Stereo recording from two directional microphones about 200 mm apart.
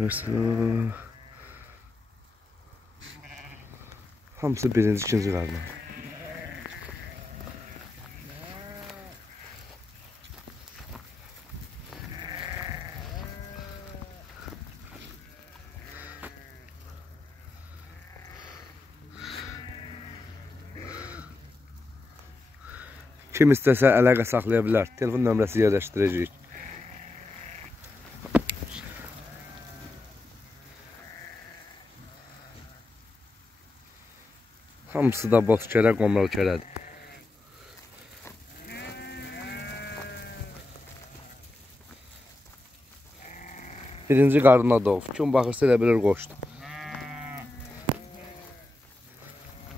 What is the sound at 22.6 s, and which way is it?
Speech, 5° right (ahead or behind).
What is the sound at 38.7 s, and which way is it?
Sheep, 55° left (ahead or behind).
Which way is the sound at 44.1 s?
10° right (ahead or behind).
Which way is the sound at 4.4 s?
15° right (ahead or behind).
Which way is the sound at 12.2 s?
20° right (ahead or behind).